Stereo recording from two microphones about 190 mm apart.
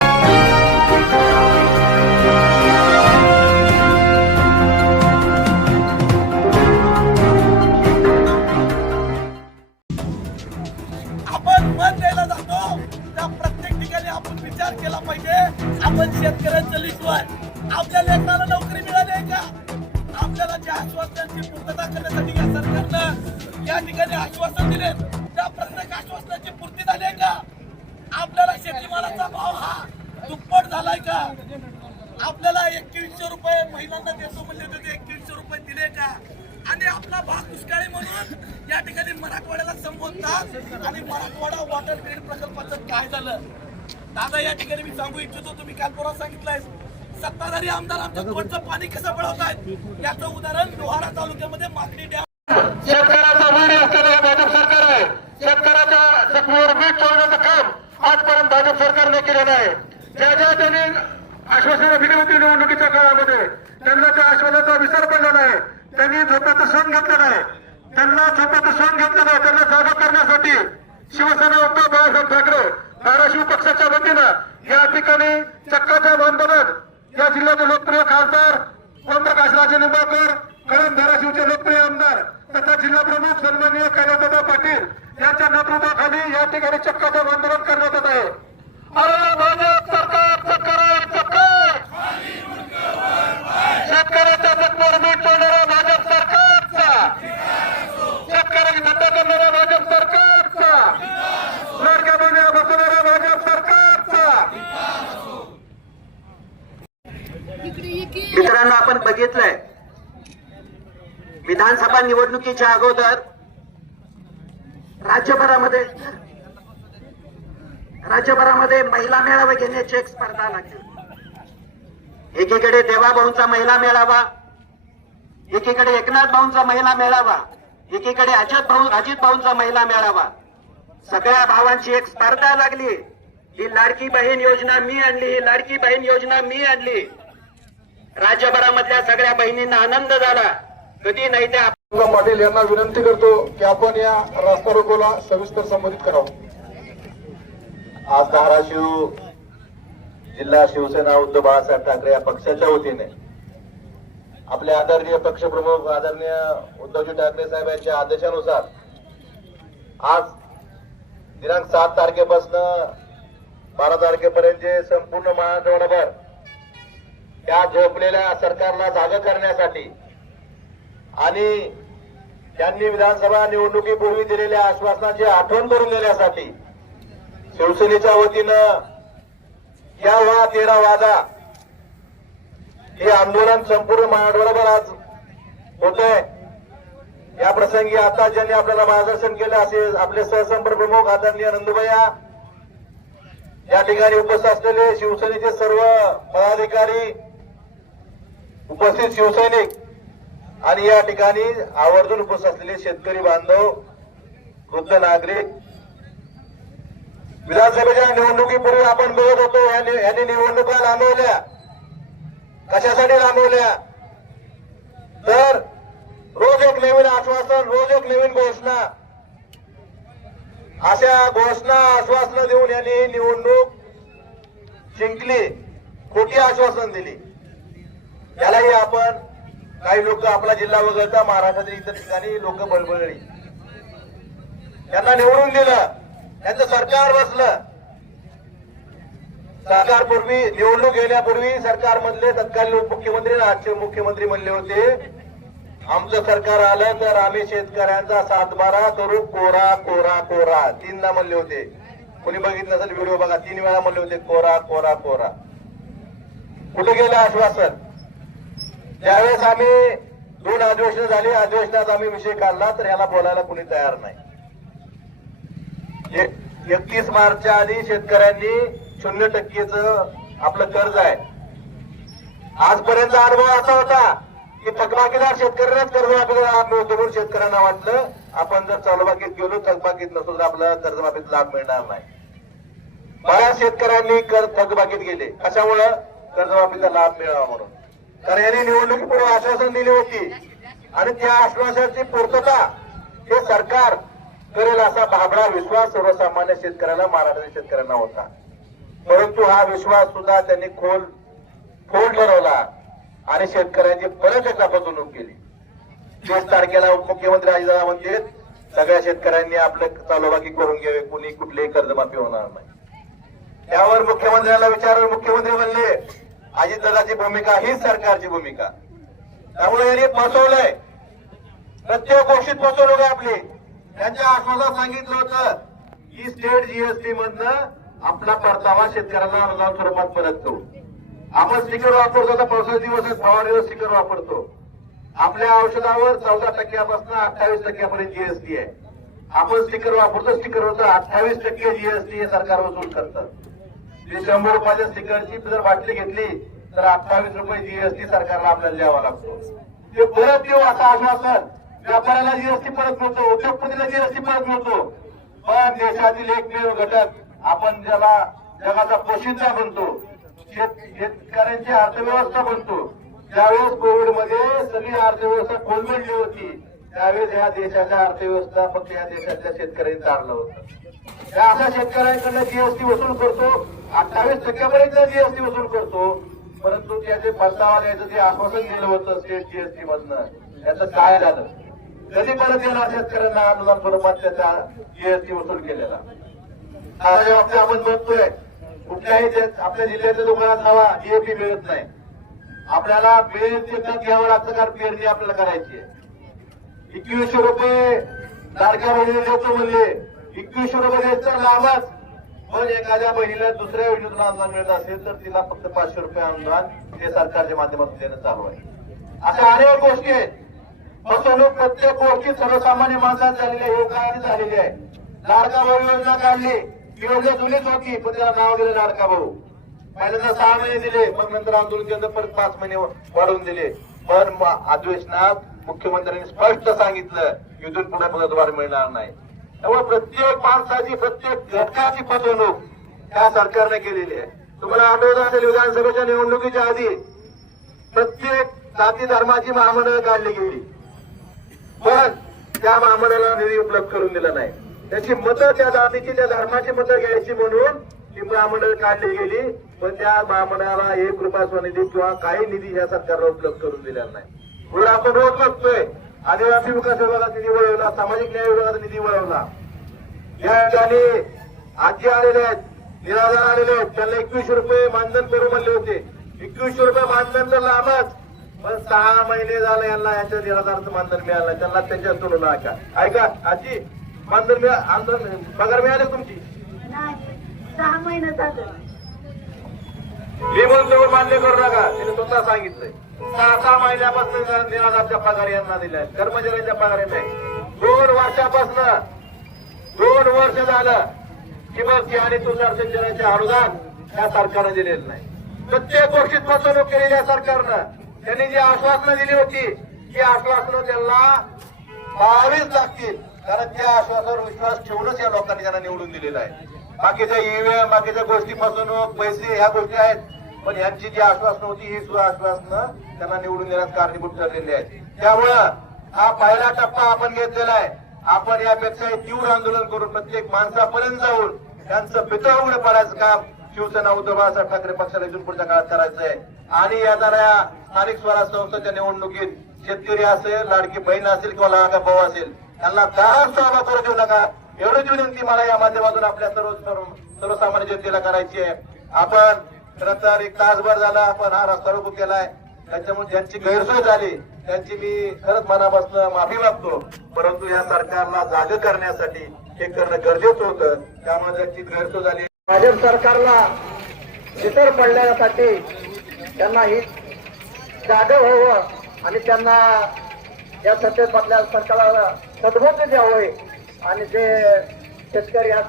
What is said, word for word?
आपण शेतकऱ्यांचं लिखू आहे. आपल्या लेकराला नोकरी मिळाली आहे का? आपल्याला ज्या आश्वासनांची पूर्तता करण्यासाठी या सरकारनं या ठिकाणी आश्वासन दिले त्या प्रत्येक आश्वासनाची पूर्ती झाली आहे का? आपल्याला शेतीमालाचा भाव हा दुप्पट झालाय का? आपल्याला एकवीसशे रुपये महिलांना देतो म्हणजे ते एकवीसशे रुपये दिले का? आणि आपला भाग दुष्काळी म्हणून या ठिकाणी मराठवाड्याला संबोधतात आणि मराठवाडा वॉटर ग्रीड प्रकल्पाचं काय झालं? दादा या ठिकाणी मी सांगू इच्छितो, तुम्ही काल परवा सांगितलंय सत्ताधारी आमदार आमच्या कोणचं पाणी कसं पळवतायत याचं उदाहरण लोहारा तालुक्यामध्ये मागणी डॅम. शेतकऱ्याचा वीर असलेलं भाजप सरकार आहे. शेतकऱ्याच्या जखमीवर मीठ चोळण्याचं काम आजपर्यंत भाजप सरकारने केलेलं आहे. ज्या ज्या त्यांनी आश्वासनं दिली होती निवडणुकीच्या काळामध्ये त्यांना त्या आश्वासनाचा विसर पडला नाही. त्यांनी झोपेचं सण घेतलं नाही. त्यांना झोपेचं सण घेतलं नाही. त्यांना जागा करण्यासाठी शिवसेना उद्धव बाळासाहेब ठाकरे धाराशिव पक्षाच्या वतीनं या ठिकाणी चक्काच्या बांधकामात या जिल्ह्याचे लोकप्रिय खासदार ओमप्रकाशराजे निंबाळकर, कळंब धाराशिवचे लोकप्रिय आमदार तथा जिल्हा प्रमुख सन्माननीय कैलासदादा पाटील यांच्या नेतृत्वाखाली या ठिकाणी चक्काचं बांधकाम करण्यात येत आहे. अरे भाजप सरकारचं करायचं काय? शेतकऱ्याच्या जखमीवर मीठ चोळणारा भाजप सरकारचा, शेतकऱ्याची धंदा करणारा भाजप सरकारचा, लाडक्या बहिणीला बसवणारा भाजप सरकारचा. मित्रांनो, आपण बघितलंय विधानसभा निवडणुकीच्या अगोदर राज्यभरामध्ये राज्यभरामध्ये महिला मेळावा घेण्याची एक स्पर्धा लागली. एकीकडे देवाभाऊंचा महिला मेळावा, एकीकडे एकनाथ भाऊंचा महिला मेळावा, एकीकडे अजित भाऊ अजित भाऊंचा महिला मेळावा. सगळ्या भावांची एक स्पर्धा लागली. ही लाडकी बहीण योजना मी आणली, ही लाडकी बहीण योजना मी आणली. राज्यभरामधल्या सगळ्या बहिणींना आनंद झाला. कधी नाही त्या पाटील यांना विनंती करतो की आपण या रस्ता रोकोला सविस्तर संबोधित करावं. आज धाराशिव जिल्हा शिवसेना उद्धव बाळासाहेब ठाकरे या पक्षाच्या वतीने आपले आदरणीय पक्षप्रमुख आदरणीय उद्धवजी ठाकरे साहेब यांच्या आदेशानुसार आज दिनांक सात तारखेपासून बारा तारखेपर्यंत जे संपूर्ण मराठवाडाभर त्या झोपलेल्या सरकारला जागा करण्यासाठी आणि त्यांनी विधानसभा निवडणुकीपूर्वी दिलेल्या आश्वासनाची आठवण करून देण्यासाठी शिवसेनेच्या वतीनं या वा तेरा वादा हे आंदोलन संपूर्ण मराठवाड्याभर आज होत आहे. या प्रसंगी आता ज्यांनी आपल्याला मार्गदर्शन केलं असे आपले सहसंपर्क प्रमुख आदरणीय नंदुभैया, या ठिकाणी उपस्थित असलेले शिवसेनेचे सर्व पदाधिकारी, उपस्थित शिवसैनिक आणि या ठिकाणी आवर्जून उपस्थित असलेले शेतकरी बांधव, वृद्ध नागरिक. विधानसभेच्या निवडणुकीपूर्वी आपण बघत होतो यांनी निवडणुका लांबवल्या. कशासाठी लांबवल्या? तर रोज एक नवीन आश्वासन, रोज एक नवीन घोषणा, अशा घोषणा आश्वासनं देऊन यांनी निवडणूक जिंकली, खोटी आश्वासन दिली. यालाही आपण काही लोक, आपला जिल्हा वगळता महाराष्ट्रातील इतर ठिकाणी लोक बळबळली. त्यांना निवडून दिलं, त्यांचं सरकार बसलं. सरकारपूर्वी निवडणूक घेण्यापूर्वी सरकारमधले तत्कालीन उपमुख्यमंत्री आजचे मुख्यमंत्री म्हणले होते, आमचं सरकार आलं तर आम्ही शेतकऱ्यांचा सातबारा करू कोरा कोरा कोरा. तीनदा म्हणले होते. कोणी बघितलं असेल व्हिडिओ बघा, तीन वेळा म्हणले होते कोरा कोरा कोरा. कुठे गेलं आश्वासन? ज्यावेळेस आम्ही दोन अधिवेशन झाली, अधिवेशनात आम्ही विषय काढला तर याला बोलायला कुणी तयार नाही. एकतीस मार्चच्या आधी शेतकऱ्यांनी शून्य टक्केचं आपलं कर्ज आहे. आजपर्यंतचा अनुभव असा होता की थकबाकीदार शेतकऱ्यांनाच कर्जमाफीचा लाभ मिळतो म्हणून शेतकऱ्यांना वाटलं आपण जर चलबाकीत गेलो, थकबाकीत नसतो तर आपल्याला कर्जमाफीचा लाभ मिळणार नाही. बऱ्याच शेतकऱ्यांनी कर्ज थकबाकीत गेले. कशामुळं? कर्जमाफीचा लाभ मिळावा म्हणून. कारण यांनी निवडणुकीपूर्वी आश्वासन दिली होती आणि त्या आश्वासनाची पूर्तता हे सरकार करेल असा भाबडा विश्वास सर्वसामान्य शेतकऱ्याला, महाराष्ट्रातील शेतकऱ्यांना होता. परंतु हा विश्वास सुद्धा त्यांनी खोल फोल ठरवला आणि शेतकऱ्यांची परत एकदा फसवणूक केली. तीस तारखेला उपमुख्यमंत्री अजितदादा म्हणते सगळ्या शेतकऱ्यांनी आपले चालूबाकी करून घ्यावे, कुणी कुठलीही कर्जमाफी होणार नाही. त्यावर मुख्यमंत्र्यांना विचारलं, मुख्यमंत्री म्हणले अजितदादाची भूमिका हीच सरकारची भूमिका. त्यामुळे यांनी फसवलंय, प्रत्येक गोष्टीत फसवणूक आहे आपली. त्यांच्या आश्वासात सांगितलं होतं की स्टेट जीएसटी मधनं आपला परतावा शेतकऱ्यांना अनुदान स्वरूपात परत करू. आपण स्टिकर वापरतो, आता पावसाचे दिवस फवारणीवर स्टिकर वापरतो. आपल्या औषधावर चौदा टक्क्यापासून अठ्ठावीस टक्क्यापर्यंत जीएसटी आहे. आपण स्टिकर वापरतो, स्टिकरवर अठ्ठावीस टक्के जीएसटी हे सरकार वसूल करतं. शंभर रुपयाच्या स्टिकरची जर बाटली घेतली तर अठ्ठावीस रुपये जीएसटी सरकारला आपल्याला द्यावा लागतो. ते परत देऊ असं आश्वासन. व्यापाऱ्याला जीएसटी परत मिळतो, उद्योगपतीला जीएसटी परत मिळतो. पण देशातील एकमेव घटक आपण ज्याला जगाचा पोशिंदा बनतो, शेतकऱ्यांची अर्थव्यवस्था बनतो. ज्यावेळेस कोविडमध्ये सगळी अर्थव्यवस्था कोलमडली होती त्यावेळेस या देशाच्या अर्थव्यवस्था फक्त या देशातल्या शेतकऱ्यांनी चाललं होतं. त्या अशा शेतकऱ्यांकडनं जीएसटी वसूल करतो, अठ्ठावीस टक्क्यापर्यंत जीएसटी वसूल करतो. परंतु त्याचे परतावा द्यायचं जे आश्वासन दिलं होतं स्टेट जीएसटी मधनं त्याचं काय झालं? कधी परत येणार शेतकऱ्यांना अनुदान स्वरूपात त्याचा जीएसटी वसूल केलेला? जेव्हा आपण बघतोय कुठल्याही आपल्या जिल्ह्याच्या दुकानात हवा डीएपी मिळत नाही. आपल्याला मिळेल ते खत घ्यावं लागतं, कारण पेरणी आपल्याला करायची आहे. एकवीसशे रुपये लाडक्या बहिणीला देतो म्हणले, एकवीसशे रुपये द्यायचा लाभच. पण एखाद्या बहिणीला दुसऱ्या योजनेतून अनुदान मिळत असेल तर तिला फक्त पाचशे रुपये अनुदान हे सरकारच्या माध्यमातून देणं चालू आहे. अशा अनेक गोष्टी आहेत. फसवणूक प्रत्येक गोष्टी सर्वसामान्य माणसात झालेली आहे, युवकांनी झालेली आहे. लाडका भाऊ योजना काढली, योजना जुनीच होती पण त्याला नाव दिलं लाडका भाऊ. पहिल्यांदा सहा महिने दिले, मग नंतर आंदोलन केलं परत पाच महिने वाढवून दिले. पण अधिवेशनात मुख्यमंत्र्यांनी स्पष्ट सांगितलं इथून पुढे मुदतवाढ मिळणार नाही. त्यामुळे प्रत्येक माणसाची प्रत्येक घटकाची फसवणूक या सरकारने केलेली आहे. तुम्हाला आठवत असेल विधानसभेच्या निवडणुकीच्या आधी प्रत्येक जाती धर्माची महामंडळं काढली गेली, पण त्या महामंडळाला निधी उपलब्ध करून दिला नाही. त्याची मतं त्या जातीची त्या धर्माची मतं घ्यायची म्हणून ही महामंडळ काढली गेली, पण त्या महामंडळाला एक रुपया स्वनिधी किंवा काही निधी या सरकारला उपलब्ध करून दिलेला नाही. पुढे आपण रोज बघतोय आदिवासी विकास विभागाचा निधी वळवला, सामाजिक न्याय विभागाचा निधी वळवला. या ठिकाणी आजी आलेले आहेत, निराधार आलेले आहेत, त्यांना एकवीसशे रुपये मानधन करू म्हणले होते. एकवीसशे रुपये मानधन तर लाभच, पण सहा महिने झाले यांना यांच्या निराधारचं मानधन मिळालं नाही. त्यांना त्यांच्या सोडून ऐका ऐका आजी मानधन मिळालं, पगार मिळाले तुमची? सहा महिने झालं. मी म्हणतो मान्य करू नका, तिने स्वतः सांगितलंय सहा सहा महिन्यापासून निराधारच्या पगार यांना दिल्या, कर्मचाऱ्यांच्या पगार नाही. दोन वर्षापासून दोन वर्ष झालं ठिबक आणि तुषार सिंचनाचे अनुदान या सरकारनं दिलेलं नाही. प्रत्येक गोष्टीत फसवणूक केलेली आहे सरकारनं. त्यांनी जी आश्वासनं दिली होती ती आश्वासनं त्यांना पाहावीच लागतील, कारण त्या आश्वासनावर विश्वास ठेवूनच या लोकांनी त्यांना निवडून दिलेला आहे. बाकीच्या ईव्हीएम बाकीच्या गोष्टी फसवणूक पैसे ह्या गोष्टी आहेत, पण यांची जी आश्वासनं होती ही सुद्धा आश्वासनं त्यांना निवडून देण्यास कारणीभूत ठरलेली आहेत. त्यामुळं हा पहिला टप्पा आपण घेतलेला आहे. आपण यापेक्षा तीव्र आंदोलन करून प्रत्येक माणसापर्यंत जाऊन त्यांचं पितळ उघडं पाडायचं काम शिवसेना उद्धव बाळासाहेब ठाकरे पक्षाला इथून पुढच्या काळात करायचं आहे. आणि येणाऱ्या स्थानिक स्वराज्य संस्थेच्या निवडणुकीत शेतकरी असेल, लाडकी बहीण असेल किंवा लाडका भाऊ असेल, त्यांना दहा सहभाग करू देऊ नका. एवढीच विनंती मला या माध्यमातून आपल्या सर्व सर्वसामान्य जनतेला करायची आहे. आपण खरं तर एक तासभर झाला आपण हा रस्ता रोको केलाय, त्याच्यामुळे ज्यांची गैरसोय झाली त्यांची मी खरंच मनापासून माफी मागतो. परंतु या सरकारला जाग करण्यासाठी हे करणं गरजेचं होतं, त्यामुळे त्यांची गैरसोय झाली. भाजप सरकारला चितर पडण्यासाठी त्यांना ही जाग व्हावं आणि त्यांना या सत्तेत आपल्या सरकारला सद्बुद्धी द्यावं आणि जे शेतकरी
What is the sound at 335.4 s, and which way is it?
A man's voice, 45° left (ahead or behind).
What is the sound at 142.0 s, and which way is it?
Speech, 50° left (ahead or behind).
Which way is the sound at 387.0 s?
50° left (ahead or behind).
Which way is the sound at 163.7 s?
45° left (ahead or behind).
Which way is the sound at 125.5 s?
40° left (ahead or behind).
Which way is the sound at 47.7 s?
30° left (ahead or behind).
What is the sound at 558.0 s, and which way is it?
Speech, 50° right (ahead or behind).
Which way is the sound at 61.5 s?
65° left (ahead or behind).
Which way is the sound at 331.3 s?
50° left (ahead or behind).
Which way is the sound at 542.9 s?
75° left (ahead or behind).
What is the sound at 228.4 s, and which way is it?
A man's voice, 45° left (ahead or behind).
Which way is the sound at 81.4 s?
50° right (ahead or behind).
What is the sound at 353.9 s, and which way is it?
A man's voice, 50° left (ahead or behind).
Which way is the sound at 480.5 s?
65° left (ahead or behind).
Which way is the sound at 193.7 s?
50° left (ahead or behind).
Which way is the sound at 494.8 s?
60° left (ahead or behind).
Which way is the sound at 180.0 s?
45° left (ahead or behind).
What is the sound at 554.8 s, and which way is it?
Speech, 55° right (ahead or behind).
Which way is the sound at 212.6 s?
45° left (ahead or behind).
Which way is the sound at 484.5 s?
70° left (ahead or behind).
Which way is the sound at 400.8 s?
45° left (ahead or behind).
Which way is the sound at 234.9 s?
45° left (ahead or behind).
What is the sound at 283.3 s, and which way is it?
A man's voice, 45° left (ahead or behind).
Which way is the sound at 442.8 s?
70° left (ahead or behind).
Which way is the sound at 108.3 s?
50° left (ahead or behind).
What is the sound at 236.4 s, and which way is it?
A man's voice, 45° left (ahead or behind).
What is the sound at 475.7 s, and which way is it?
A man's voice, 70° left (ahead or behind).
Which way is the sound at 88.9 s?
65° left (ahead or behind).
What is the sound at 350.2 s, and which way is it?
A man's voice, 50° left (ahead or behind).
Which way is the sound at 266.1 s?
45° left (ahead or behind).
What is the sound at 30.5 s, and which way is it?
Speech, 30° left (ahead or behind).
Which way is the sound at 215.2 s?
50° left (ahead or behind).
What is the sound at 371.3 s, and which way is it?
A man's voice, 50° left (ahead or behind).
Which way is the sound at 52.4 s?
55° left (ahead or behind).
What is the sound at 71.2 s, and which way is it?
A man's voice, 30° left (ahead or behind).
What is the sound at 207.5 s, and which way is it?
A man's voice, 45° left (ahead or behind).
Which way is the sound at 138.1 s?
60° left (ahead or behind).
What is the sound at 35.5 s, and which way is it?
Speech, 50° left (ahead or behind).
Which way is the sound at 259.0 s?
45° left (ahead or behind).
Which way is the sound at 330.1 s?
45° left (ahead or behind).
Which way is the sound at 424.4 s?
70° left (ahead or behind).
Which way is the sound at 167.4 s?
70° left (ahead or behind).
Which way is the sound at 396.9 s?
45° left (ahead or behind).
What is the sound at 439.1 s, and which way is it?
A man's voice, 75° left (ahead or behind).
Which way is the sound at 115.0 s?
50° left (ahead or behind).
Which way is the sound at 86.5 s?
55° left (ahead or behind).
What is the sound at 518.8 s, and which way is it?
A man's voice, 80° left.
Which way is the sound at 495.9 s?
65° left (ahead or behind).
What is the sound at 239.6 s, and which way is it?
A man's voice, 50° left (ahead or behind).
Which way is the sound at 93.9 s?
60° left (ahead or behind).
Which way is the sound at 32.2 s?
25° left (ahead or behind).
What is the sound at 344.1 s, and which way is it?
A man's voice, 50° left (ahead or behind).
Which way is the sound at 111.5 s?
45° left (ahead or behind).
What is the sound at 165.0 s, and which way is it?
A man's voice, 60° left (ahead or behind).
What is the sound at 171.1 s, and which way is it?
A man's voice, 50° left (ahead or behind).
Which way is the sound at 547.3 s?
55° left (ahead or behind).